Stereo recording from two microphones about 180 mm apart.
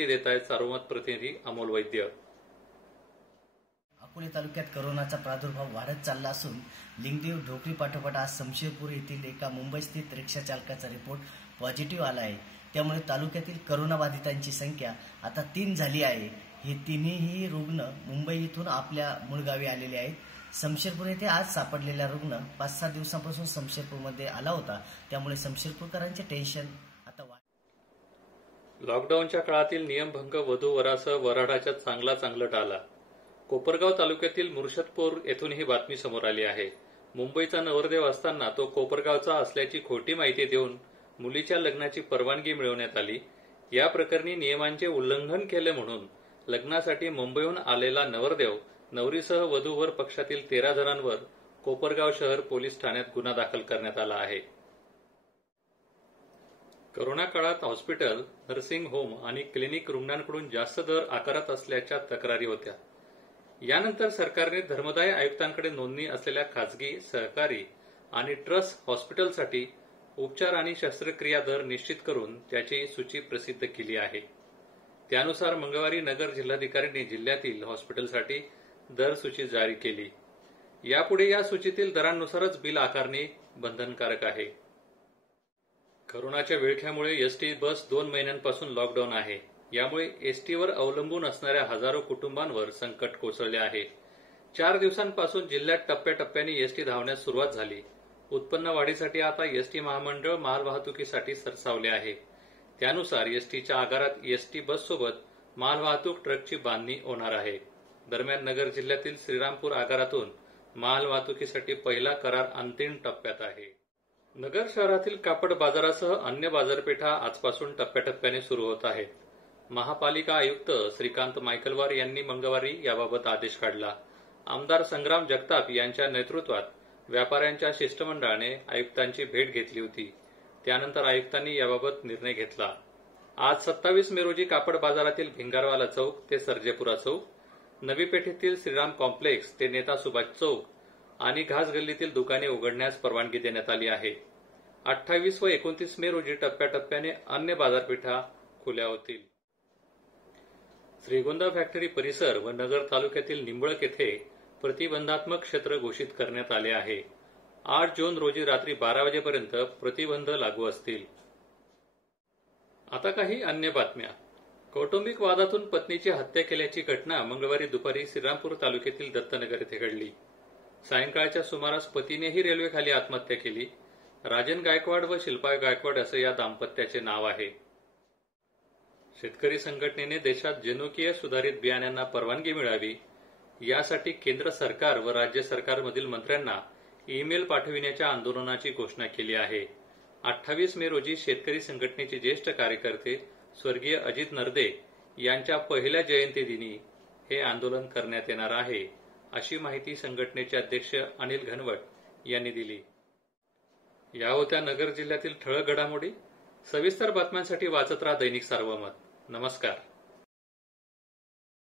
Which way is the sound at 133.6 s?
10° left (ahead or behind).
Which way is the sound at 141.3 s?
5° left (ahead or behind).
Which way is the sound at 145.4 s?
10° left (ahead or behind).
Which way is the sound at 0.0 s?
10° left (ahead or behind).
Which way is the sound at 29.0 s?
5° left (ahead or behind).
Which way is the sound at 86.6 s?
5° left (ahead or behind).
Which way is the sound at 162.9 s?
5° left (ahead or behind).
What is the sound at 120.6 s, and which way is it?
A man's voice, 5° left (ahead or behind).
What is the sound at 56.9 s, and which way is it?
A man's voice, 5° left (ahead or behind).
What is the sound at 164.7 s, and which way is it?
Speech, 5° left (ahead or behind).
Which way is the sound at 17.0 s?
10° right (ahead or behind).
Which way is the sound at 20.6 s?
15° right (ahead or behind).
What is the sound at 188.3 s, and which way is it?
A man's voice, 5° left (ahead or behind).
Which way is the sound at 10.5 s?
15° right (ahead or behind).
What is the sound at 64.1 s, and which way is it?
A man's voice, 5° left (ahead or behind).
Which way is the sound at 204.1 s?
5° left (ahead or behind).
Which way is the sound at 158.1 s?
5° left (ahead or behind).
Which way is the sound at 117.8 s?
5° left (ahead or behind).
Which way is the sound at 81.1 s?
5° left (ahead or behind).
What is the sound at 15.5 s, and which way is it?
Speech, 35° right (ahead or behind).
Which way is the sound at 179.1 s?
5° left (ahead or behind).